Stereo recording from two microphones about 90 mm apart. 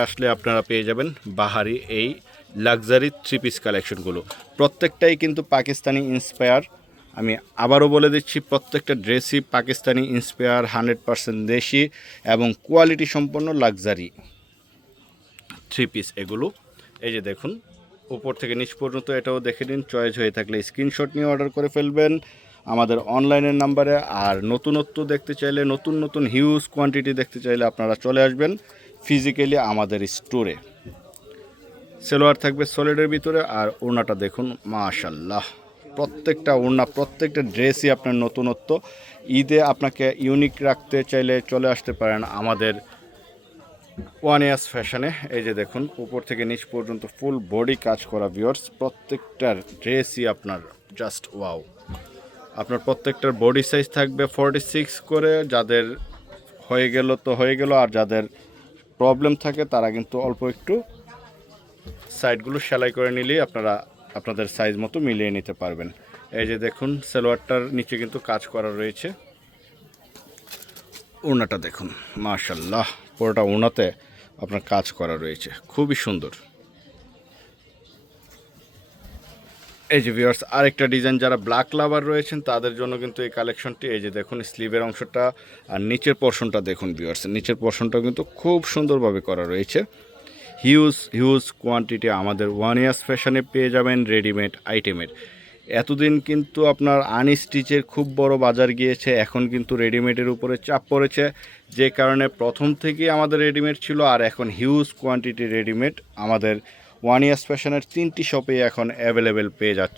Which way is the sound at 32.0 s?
10° left (ahead or behind).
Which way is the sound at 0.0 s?
15° left (ahead or behind).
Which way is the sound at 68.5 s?
Centre (ahead or behind).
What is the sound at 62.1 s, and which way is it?
Speech, 15° left (ahead or behind).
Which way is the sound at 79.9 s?
20° left (ahead or behind).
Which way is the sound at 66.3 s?
10° left (ahead or behind).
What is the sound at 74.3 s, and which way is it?
Speech, 5° left (ahead or behind).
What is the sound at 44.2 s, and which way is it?
Speech, 15° left (ahead or behind).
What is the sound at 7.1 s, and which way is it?
A man's voice, 25° left (ahead or behind).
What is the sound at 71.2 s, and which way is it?
Speech, 30° left (ahead or behind).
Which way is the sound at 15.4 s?
10° left (ahead or behind).